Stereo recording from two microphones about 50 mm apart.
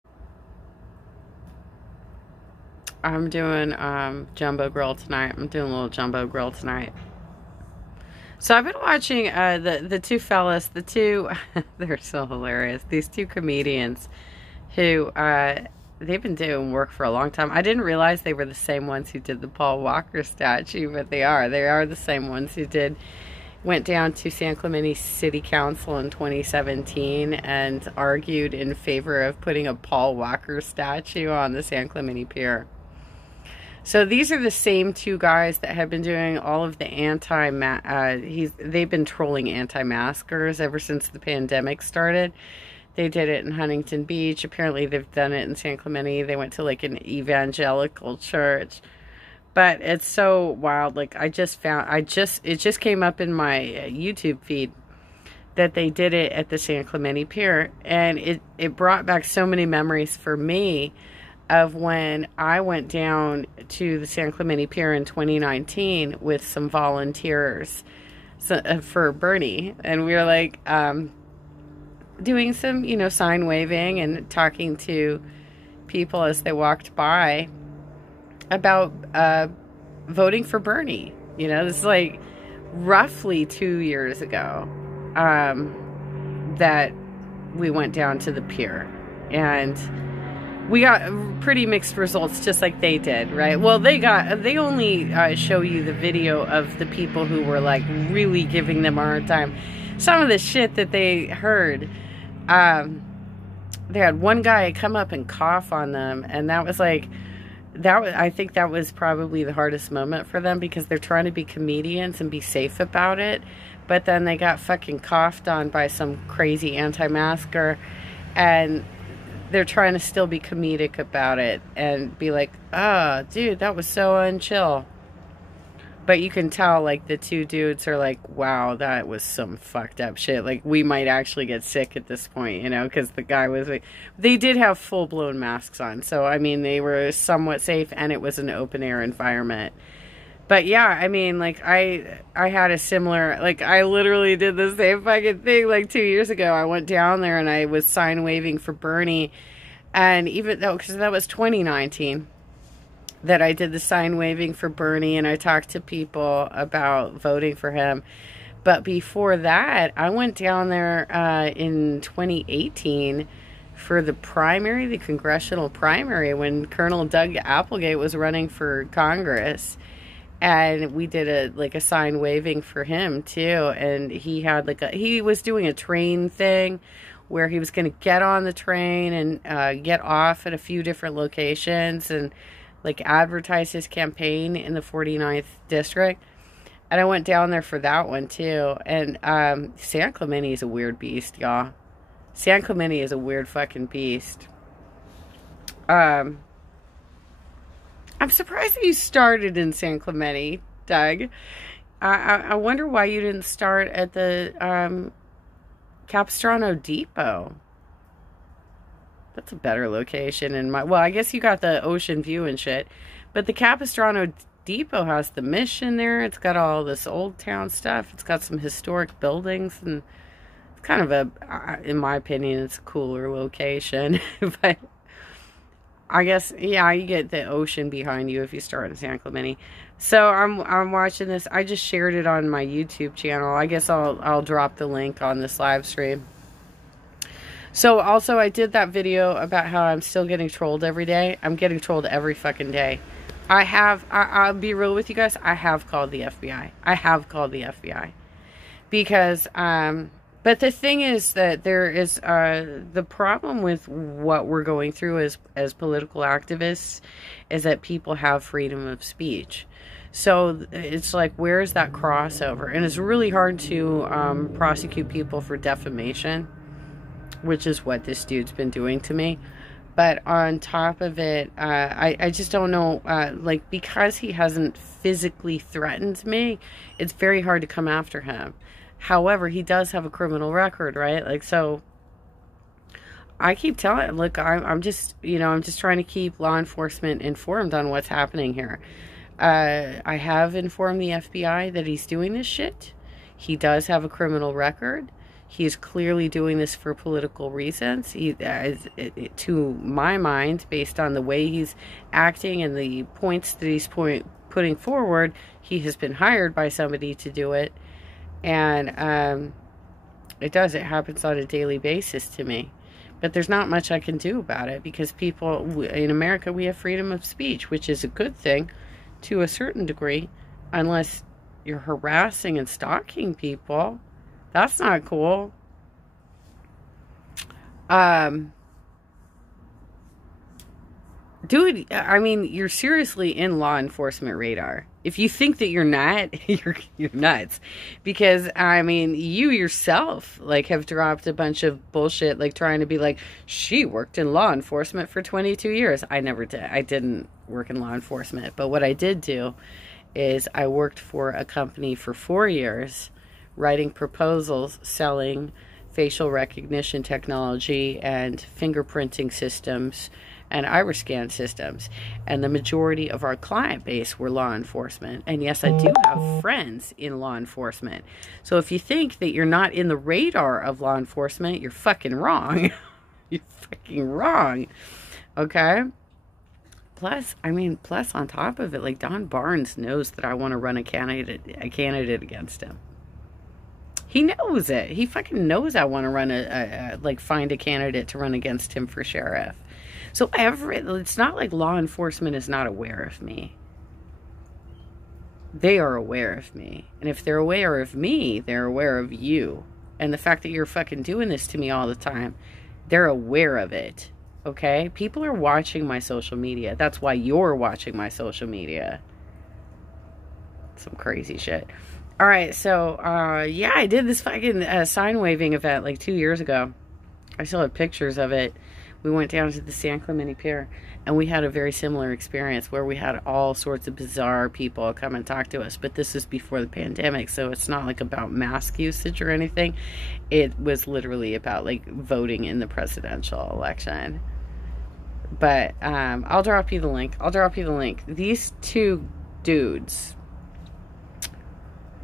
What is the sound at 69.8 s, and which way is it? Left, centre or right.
Speech, right.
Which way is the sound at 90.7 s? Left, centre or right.
Right.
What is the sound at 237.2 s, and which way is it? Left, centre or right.
Speech, right.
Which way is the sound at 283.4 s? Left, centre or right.
Right.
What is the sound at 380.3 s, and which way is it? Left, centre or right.
Speech, right.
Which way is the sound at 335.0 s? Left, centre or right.
Right.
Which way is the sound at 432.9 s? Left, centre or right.
Centre.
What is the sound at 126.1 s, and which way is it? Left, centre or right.
Speech, right.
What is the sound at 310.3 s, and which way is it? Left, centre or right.
Speech, right.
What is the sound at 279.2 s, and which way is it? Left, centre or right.
Speech, right.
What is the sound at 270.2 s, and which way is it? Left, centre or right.
Speech, right.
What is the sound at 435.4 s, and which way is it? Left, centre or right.
Speech, right.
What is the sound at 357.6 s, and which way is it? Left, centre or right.
Speech, centre.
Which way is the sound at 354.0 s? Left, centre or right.
Right.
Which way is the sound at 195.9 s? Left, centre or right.
Centre.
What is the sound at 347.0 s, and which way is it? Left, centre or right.
Speech, right.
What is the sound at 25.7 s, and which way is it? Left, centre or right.
Speech, right.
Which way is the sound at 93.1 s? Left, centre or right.
Right.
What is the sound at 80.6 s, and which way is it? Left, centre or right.
Speech, right.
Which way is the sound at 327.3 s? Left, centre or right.
Centre.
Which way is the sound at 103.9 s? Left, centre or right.
Right.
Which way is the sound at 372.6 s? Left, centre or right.
Right.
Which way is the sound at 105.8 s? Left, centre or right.
Right.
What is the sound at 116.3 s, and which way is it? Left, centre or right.
Speech, right.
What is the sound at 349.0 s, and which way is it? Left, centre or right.
Speech, right.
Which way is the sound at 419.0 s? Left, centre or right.
Right.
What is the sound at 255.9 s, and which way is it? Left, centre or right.
Speech, centre.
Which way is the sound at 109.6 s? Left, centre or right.
Right.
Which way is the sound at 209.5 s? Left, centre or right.
Right.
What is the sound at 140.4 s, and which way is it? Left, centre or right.
Speech, right.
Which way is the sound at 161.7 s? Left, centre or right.
Right.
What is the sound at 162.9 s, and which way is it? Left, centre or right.
Speech, right.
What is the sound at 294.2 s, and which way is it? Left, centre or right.
Speech, right.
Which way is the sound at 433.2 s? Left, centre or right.
Right.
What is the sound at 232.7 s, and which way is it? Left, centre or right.
Speech, right.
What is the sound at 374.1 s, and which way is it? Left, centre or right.
Speech, centre.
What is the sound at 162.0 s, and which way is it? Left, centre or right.
Speech, right.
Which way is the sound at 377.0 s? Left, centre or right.
Centre.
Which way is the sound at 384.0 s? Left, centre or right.
Right.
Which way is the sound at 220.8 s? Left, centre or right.
Right.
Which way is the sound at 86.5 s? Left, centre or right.
Right.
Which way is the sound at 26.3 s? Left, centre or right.
Right.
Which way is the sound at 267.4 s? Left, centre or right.
Right.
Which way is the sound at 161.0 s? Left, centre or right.
Right.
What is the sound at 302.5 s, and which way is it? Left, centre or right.
Speech, right.